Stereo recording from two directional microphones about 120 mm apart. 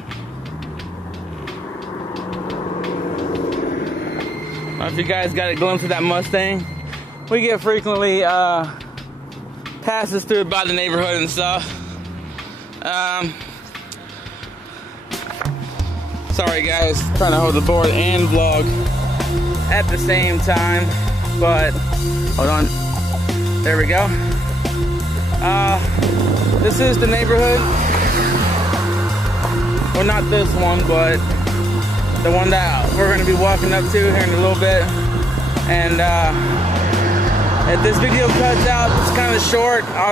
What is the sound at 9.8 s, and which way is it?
Speech, 20° left (ahead or behind).